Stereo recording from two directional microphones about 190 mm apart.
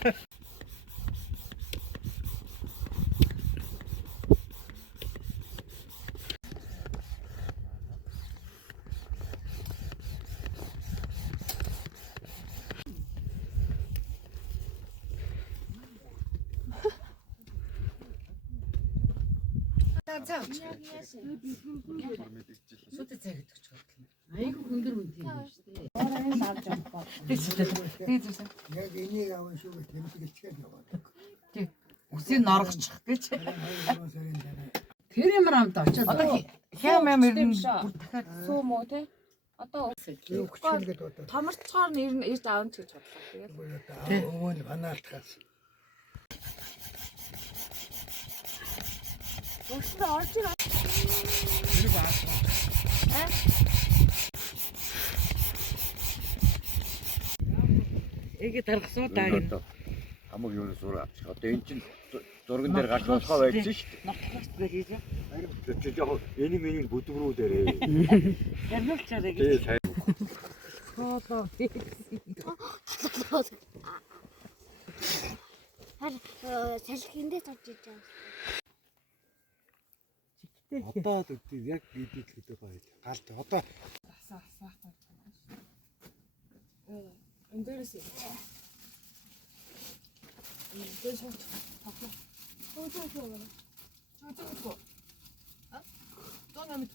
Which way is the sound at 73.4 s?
35° right (ahead or behind).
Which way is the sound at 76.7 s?
35° right (ahead or behind).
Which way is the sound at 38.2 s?
15° right (ahead or behind).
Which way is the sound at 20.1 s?
Centre (ahead or behind).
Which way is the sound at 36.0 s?
5° left (ahead or behind).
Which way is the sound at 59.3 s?
Centre (ahead or behind).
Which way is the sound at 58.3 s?
55° right (ahead or behind).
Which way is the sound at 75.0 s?
50° right (ahead or behind).